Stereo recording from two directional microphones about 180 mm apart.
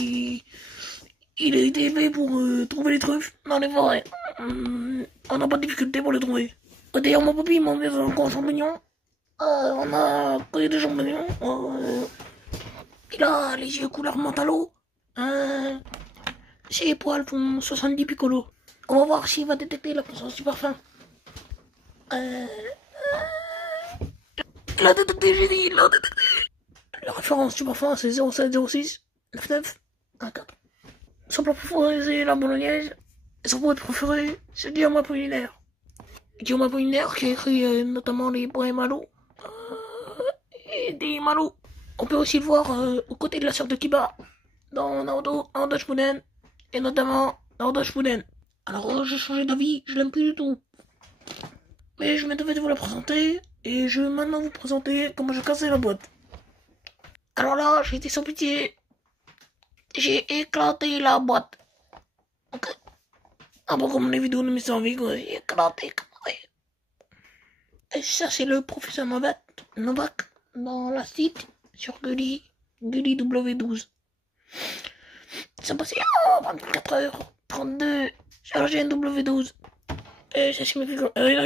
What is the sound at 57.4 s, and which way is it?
Speech, centre (ahead or behind).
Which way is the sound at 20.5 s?
5° left (ahead or behind).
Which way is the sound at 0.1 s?
25° right (ahead or behind).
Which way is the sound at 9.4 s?
Centre (ahead or behind).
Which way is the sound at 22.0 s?
Centre (ahead or behind).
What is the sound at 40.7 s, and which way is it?
Speech, 10° left (ahead or behind).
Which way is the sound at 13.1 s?
5° left (ahead or behind).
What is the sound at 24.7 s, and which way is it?
Speech, 25° left (ahead or behind).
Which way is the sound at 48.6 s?
25° right (ahead or behind).